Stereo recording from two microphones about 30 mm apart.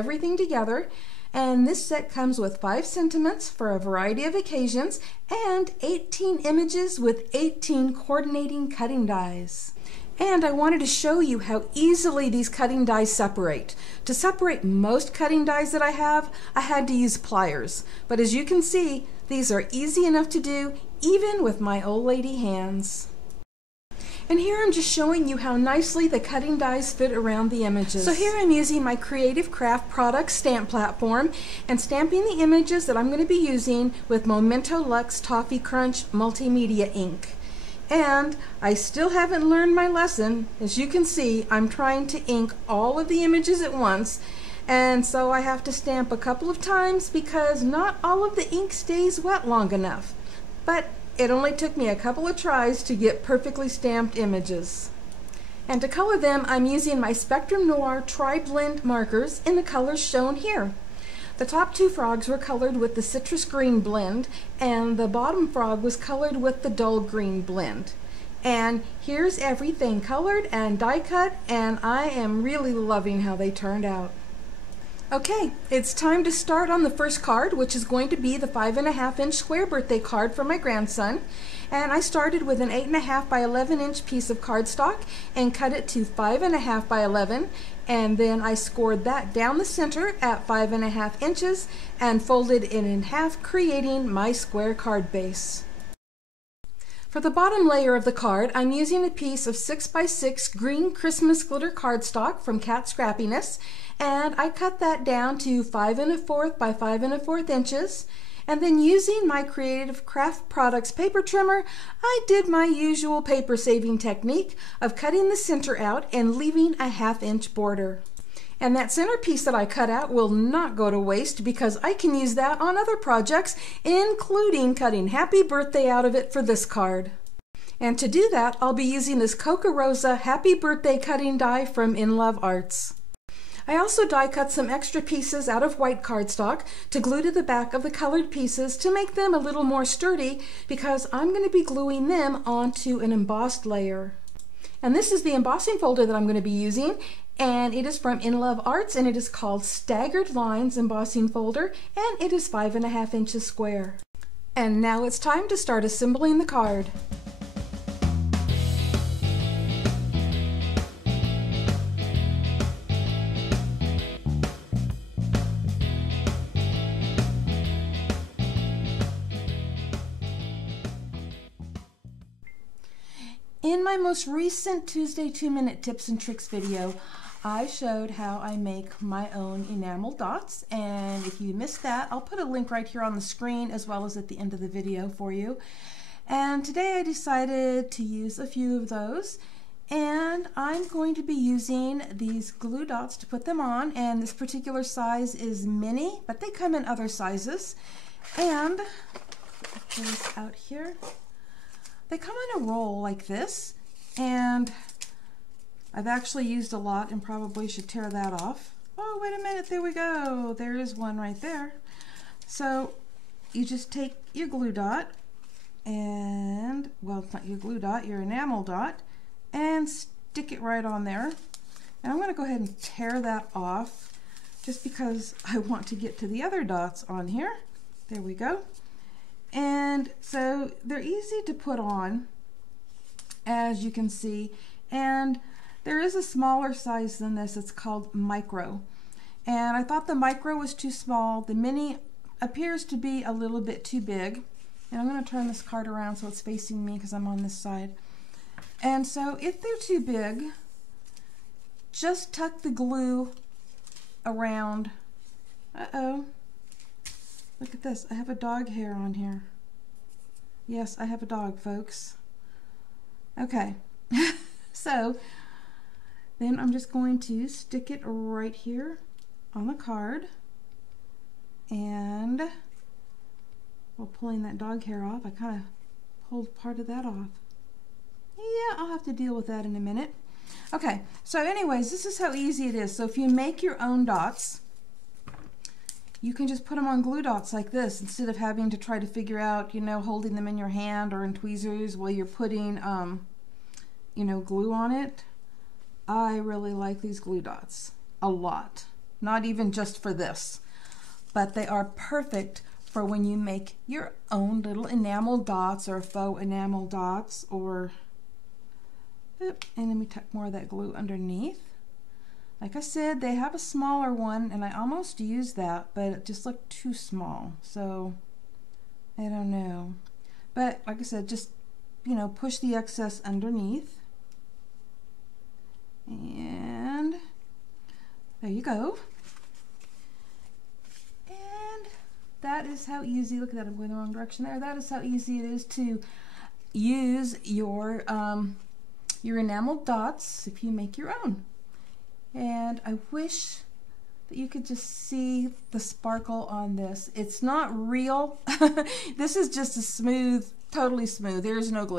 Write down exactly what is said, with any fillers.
everything together. And this set comes with five sentiments for a variety of occasions and eighteen images with eighteen coordinating cutting dies. And I wanted to show you how easily these cutting dies separate. To separate most cutting dies that I have, I had to use pliers. But as you can see, these are easy enough to do even with my old lady hands. And here I'm just showing you how nicely the cutting dies fit around the images. So here I'm using my Creative Craft Products stamp platform and stamping the images that I'm going to be using with Memento Luxe Toffee Crunch Multimedia ink. And I still haven't learned my lesson. As you can see, I'm trying to ink all of the images at once, and so I have to stamp a couple of times because not all of the ink stays wet long enough. But it only took me a couple of tries to get perfectly stamped images. And to color them, I'm using my Spectrum Noir Tri-Blend markers in the colors shown here. The top two frogs were colored with the citrus green blend, and the bottom frog was colored with the dull green blend. And here's everything colored and die cut, and I am really loving how they turned out. Okay, it's time to start on the first card, which is going to be the five and a half inch square birthday card for my grandson. And I started with an eight and a half by eleven inch piece of cardstock and cut it to five and a half by eleven, and then I scored that down the center at five and a half inches and folded it in half, creating my square card base. For the bottom layer of the card, I'm using a piece of six by six green Christmas glitter cardstock from Cat Scrappiness, and I cut that down to five and a fourth by five and a fourth inches. And then using my Creative Craft Products paper trimmer, I did my usual paper saving technique of cutting the center out and leaving a half inch border. And that center piece that I cut out will not go to waste because I can use that on other projects, including cutting Happy Birthday out of it for this card. And to do that, I'll be using this Coca Rosa Happy Birthday cutting die from In Love Arts. I also die cut some extra pieces out of white cardstock to glue to the back of the colored pieces to make them a little more sturdy because I'm going to be gluing them onto an embossed layer. And this is the embossing folder that I'm going to be using, and it is from In Love Arts, and it is called Staggered Lines Embossing Folder, and it is five and a half inches square. And now it's time to start assembling the card. In my most recent Tuesday two minute tips and tricks video, I showed how I make my own enamel dots, and if you missed that, I'll put a link right here on the screen as well as at the end of the video for you. And today I decided to use a few of those, and I'm going to be using these glue dots to put them on, and this particular size is mini, but they come in other sizes. And put this out here. They come in a roll like this, and I've actually used a lot and probably should tear that off. Oh, wait a minute, there we go. There is one right there. So you just take your glue dot and, well, it's not your glue dot, your enamel dot, and stick it right on there. And I'm going to go ahead and tear that off just because I want to get to the other dots on here. There we go. And so they're easy to put on, as you can see, and there is a smaller size than this. It's called micro, and I thought the micro was too small. The mini appears to be a little bit too big, and I'm going to turn this card around so it's facing me because I'm on this side. And so if they're too big, just tuck the glue around. Uh-oh. Look at this. I have a dog hair on here. Yes, I have a dog, folks. Okay. So then I'm just going to stick it right here on the card, and while pulling that dog hair off, I kind of pulled part of that off. Yeah, I'll have to deal with that in a minute. Okay, so anyways, this is how easy it is. So if you make your own dots, you can just put them on glue dots like this instead of having to try to figure out, you know, holding them in your hand or in tweezers while you're putting, um, you know, glue on it. I really like these glue dots a lot. Not even just for this, but they are perfect for when you make your own little enamel dots or faux enamel dots, or, and let me tuck more of that glue underneath. Like I said, they have a smaller one, and I almost used that, but it just looked too small. So, I don't know. But, like I said, just, you know, push the excess underneath. And there you go. And that is how easy, look at that, I'm going the wrong direction there. That is how easy it is to use your, um, your enamel dots if you make your own. And I wish that you could just see the sparkle on this. It's not real. This is just a smooth, totally smooth. There's no glue.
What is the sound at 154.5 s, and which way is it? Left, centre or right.
A woman's voice, centre.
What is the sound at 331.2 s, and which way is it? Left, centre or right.
Child singing, centre.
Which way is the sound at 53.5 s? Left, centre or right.
Centre.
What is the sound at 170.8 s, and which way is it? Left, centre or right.
Music, centre.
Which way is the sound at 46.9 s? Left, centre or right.
Right.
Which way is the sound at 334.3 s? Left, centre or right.
Right.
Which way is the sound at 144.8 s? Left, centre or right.
Right.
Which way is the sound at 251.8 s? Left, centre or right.
Centre.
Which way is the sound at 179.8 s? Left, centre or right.
Centre.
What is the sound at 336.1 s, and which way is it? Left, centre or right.
Speech, centre.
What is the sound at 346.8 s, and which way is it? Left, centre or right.
Speech, right.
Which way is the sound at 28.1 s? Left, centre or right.
Centre.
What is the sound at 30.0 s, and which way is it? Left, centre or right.
A woman's voice, centre.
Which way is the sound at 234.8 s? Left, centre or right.
Centre.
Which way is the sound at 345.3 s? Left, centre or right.
Centre.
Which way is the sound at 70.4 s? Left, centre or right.
Right.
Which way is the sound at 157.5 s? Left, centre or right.
Centre.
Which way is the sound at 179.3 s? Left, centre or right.
Right.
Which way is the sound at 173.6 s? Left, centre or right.
Centre.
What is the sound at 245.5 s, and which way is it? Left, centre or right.
Speech, centre.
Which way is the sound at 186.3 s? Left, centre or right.
Centre.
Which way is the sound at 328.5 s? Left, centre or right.
Centre.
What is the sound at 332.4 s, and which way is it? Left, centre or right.
Speech, right.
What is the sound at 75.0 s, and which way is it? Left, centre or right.
A woman's voice, centre.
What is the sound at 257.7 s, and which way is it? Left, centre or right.
Speech, centre.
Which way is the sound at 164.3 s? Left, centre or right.
Centre.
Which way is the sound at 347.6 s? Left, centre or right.
Centre.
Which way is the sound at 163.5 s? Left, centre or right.
Centre.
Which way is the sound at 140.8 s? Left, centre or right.
Centre.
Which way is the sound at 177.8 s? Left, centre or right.
Centre.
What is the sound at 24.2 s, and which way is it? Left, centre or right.
A woman's voice, centre.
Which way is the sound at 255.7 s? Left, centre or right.
Centre.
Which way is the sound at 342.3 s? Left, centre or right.
Right.